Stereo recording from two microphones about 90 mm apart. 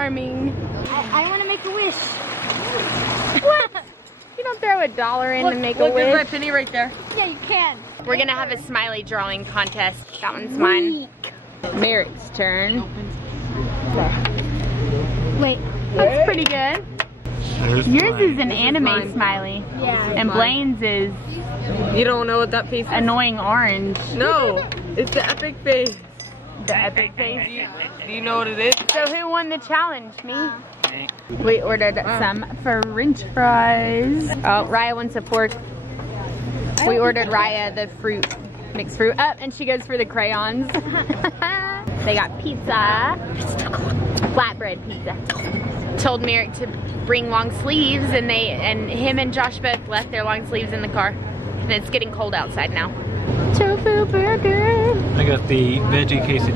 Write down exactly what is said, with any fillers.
Farming. I, I want to make a wish. What? You don't throw a dollar in look, to make look, a wish. Look, there's my penny right there. Yeah, you can. We're gonna have a smiley drawing contest. That one's mine. Merritt's turn. Wait. That's pretty good. There's Yours mine. is an anime mine. smiley. Yeah. And Blaine's is... You don't know what that face is? Annoying orange. No, it's the epic face. The epic face? Do you, do you know what it is? So who won the challenge? Me? Uh, we ordered uh. some French fries. Oh, Raya wants a pork. We ordered Raya the fruit, mixed fruit up, and she goes for the crayons. They got pizza, flatbread pizza. Told Merrick to bring long sleeves, and they and him and Josh both left their long sleeves in the car. And it's getting cold outside now. Tofu burger. I got the veggie quesadilla.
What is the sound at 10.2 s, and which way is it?
Speech, 20° left (ahead or behind).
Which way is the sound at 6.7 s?
5° right (ahead or behind).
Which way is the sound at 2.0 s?
25° left (ahead or behind).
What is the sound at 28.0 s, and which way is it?
A woman's voice, 20° left (ahead or behind).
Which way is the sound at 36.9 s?
25° left (ahead or behind).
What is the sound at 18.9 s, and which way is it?
A woman's voice, 25° left (ahead or behind).